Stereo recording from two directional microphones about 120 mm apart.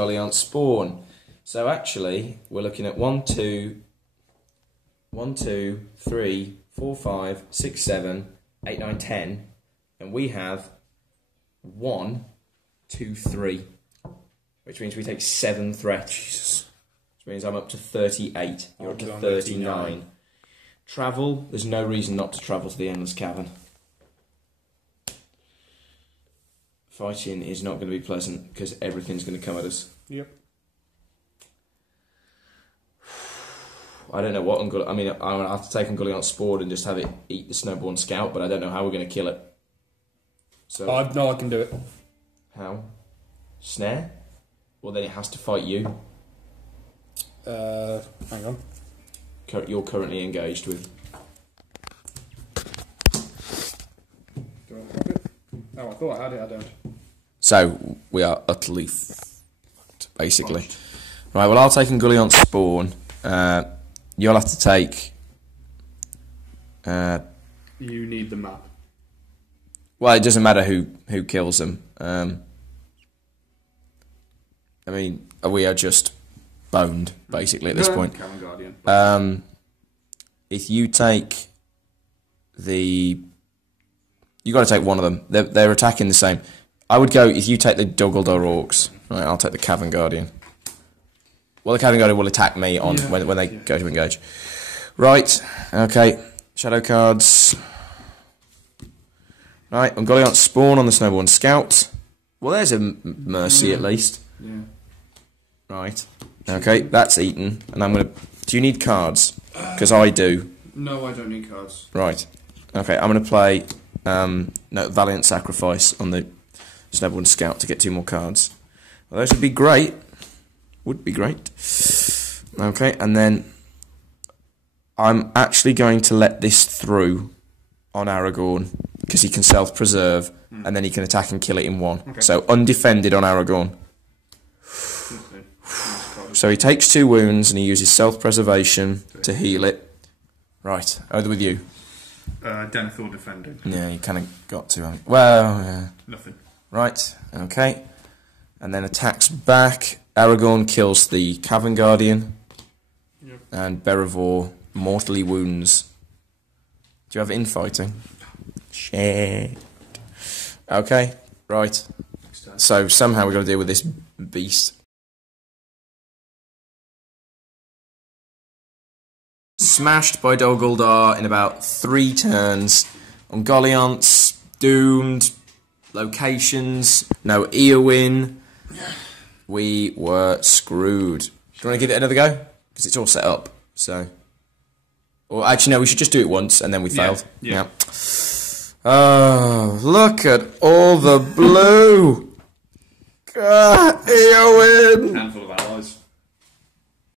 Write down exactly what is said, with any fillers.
on spawn. So actually we're looking at one, two, one, two, three, four, five, six, seven, eight, nine, ten, and we have one, two, three, which means we take seven threats. Jesus. Which means I'm up to thirty-eight. You're up to thirty-nine. Travel, there's no reason not to travel to the Endless Cavern. Fighting is not going to be pleasant because everything's going to come at us. Yep. I don't know what Ungoliant... I mean, I'm going to have to take Ungoliant Spawn and just have it eat the Snowborn Scout, but I don't know how we're going to kill it. So I know I can do it. How? Snare? Well, then it has to fight you. Uh, hang on. You're currently engaged with. Do I have it? Oh, I thought I had it, I don't. So, we are utterly fucked, basically. Fucked. Right, well, I'll take Ungoliant Spawn. Uh, you'll have to take... Uh, you need the map. Well, it doesn't matter who, who kills them. Um, I mean, we are just boned, basically, at this point. Um, if you take the... You've got to take one of them. They're, they're attacking the same. I would go, if you take the Duggledore Orcs, right, I'll take the Cavern Guardian. Well, the Cavern Guardian will attack me on yeah, when, when they yeah. go to engage. Right, okay. Shadow cards. Right, Ungoliant Spawn on the Snowborn Scout. Well, there's a mercy yeah. at least. Yeah. Right. Okay, that's eaten. And I'm going to... Do you need cards? Because I do. No, I don't need cards. Right. Okay, I'm going to play um, no, Valiant Sacrifice on the Snowborn Scout to get two more cards. Well, those would be great. Would be great. Okay, and then I'm actually going to let this through on Aragorn because he can self-preserve mm. and then he can attack and kill it in one. Okay. So undefended on Aragorn. So he takes two wounds and he uses self-preservation to heal it. Right, over with you. Uh, Denethor defended. Yeah, you kind of got to. Um, well, yeah. Nothing. Right, okay. And then attacks back. Aragorn kills the Cavern Guardian. Yep. And Beravor mortally wounds. Do you have infighting? Shit. Okay, right. So somehow we've got to deal with this beast. Smashed by Dol Guldur in about three turns. Ungoliant's doomed. Locations. No Eowyn. We were screwed. Do you want to give it another go? Because it's all set up. So. Or actually, no, we should just do it once and then we failed. Yeah. yeah. yeah. Oh, look at all the blue. God, Eowyn. Handful of allies.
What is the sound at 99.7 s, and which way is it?
Speech, 25° right (ahead or behind).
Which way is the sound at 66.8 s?
Centre (ahead or behind).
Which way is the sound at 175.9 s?
30° right (ahead or behind).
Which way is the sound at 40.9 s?
35° right (ahead or behind).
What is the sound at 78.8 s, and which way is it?
Speech, 35° right (ahead or behind).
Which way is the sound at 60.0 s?
55° right (ahead or behind).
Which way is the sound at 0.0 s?
Centre (ahead or behind).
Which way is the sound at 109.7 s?
15° right (ahead or behind).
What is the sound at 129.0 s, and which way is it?
Speech, 25° right (ahead or behind).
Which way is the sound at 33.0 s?
20° left (ahead or behind).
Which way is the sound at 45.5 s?
10° left (ahead or behind).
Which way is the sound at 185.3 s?
35° right (ahead or behind).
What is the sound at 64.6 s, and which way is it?
Speech, 15° right (ahead or behind).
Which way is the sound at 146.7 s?
30° right (ahead or behind).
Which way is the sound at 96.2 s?
25° right (ahead or behind).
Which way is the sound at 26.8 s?
Centre (ahead or behind).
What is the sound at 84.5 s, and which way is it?
Speech, 30° right (ahead or behind).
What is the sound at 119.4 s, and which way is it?
Speech, 25° right (ahead or behind).